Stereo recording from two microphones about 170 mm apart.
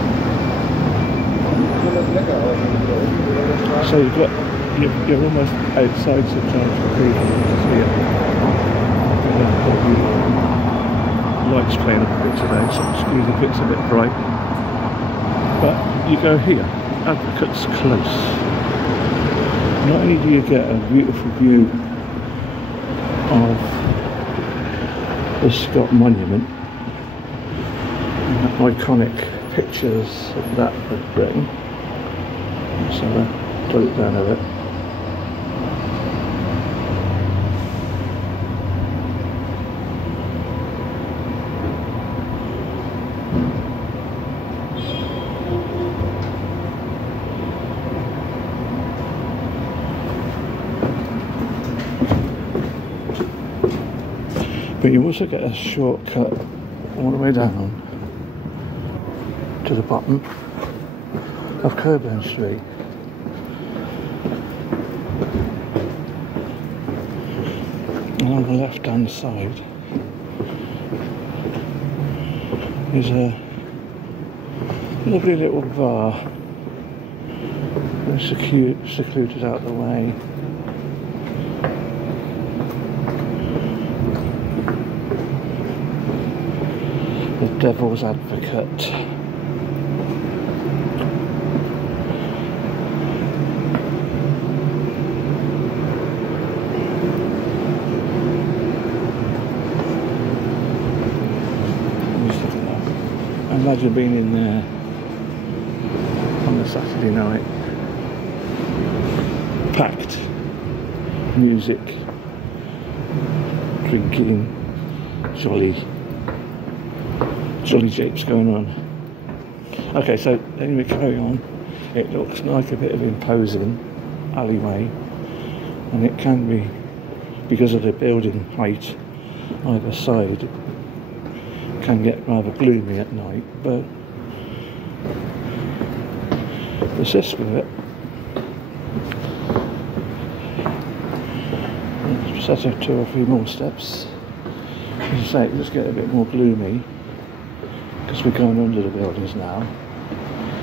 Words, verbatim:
So you've got, you're, you're almost outside St Giles Cathedral, you can see it. Lights playing up a bit today, so excuse if it's a bit bright. But you go here, Advocates Close. Not only do you get a beautiful view of the Scott Monument, and the iconic pictures of that would bring. Let's have a look down of it. But you also get a shortcut all the way down to the bottom of Coburn Street. And on the left hand side is a lovely little bar, very secluded out the way. The Devil's Advocate. Imagine being in there on a Saturday night, packed, music, drinking, jolly, jolly japes going on. Okay, so then we carry on. It looks like a bit of imposing alleyway, and it can be, because of the building height either side, can get rather gloomy at night, but persist with it. Set up two or three more steps. As I say, it just get a bit more gloomy because we're going under the buildings now.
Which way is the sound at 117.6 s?
40° left (ahead or behind).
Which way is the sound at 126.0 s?
50° left (ahead or behind).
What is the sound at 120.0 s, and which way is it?
Speech, 45° left (ahead or behind).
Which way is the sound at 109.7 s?
45° left (ahead or behind).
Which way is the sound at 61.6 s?
20° left (ahead or behind).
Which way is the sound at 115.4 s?
30° left (ahead or behind).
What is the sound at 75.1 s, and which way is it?
Speech, 40° left (ahead or behind).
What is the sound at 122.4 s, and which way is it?
Speech, 40° left (ahead or behind).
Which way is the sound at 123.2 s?
25° left (ahead or behind).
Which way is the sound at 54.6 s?
45° left (ahead or behind).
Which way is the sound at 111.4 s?
30° left (ahead or behind).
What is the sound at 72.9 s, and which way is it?
Speech, 40° left (ahead or behind).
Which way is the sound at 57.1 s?
25° left (ahead or behind).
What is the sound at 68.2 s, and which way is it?
Speech, 35° left (ahead or behind).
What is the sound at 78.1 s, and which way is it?
Speech, 30° left (ahead or behind).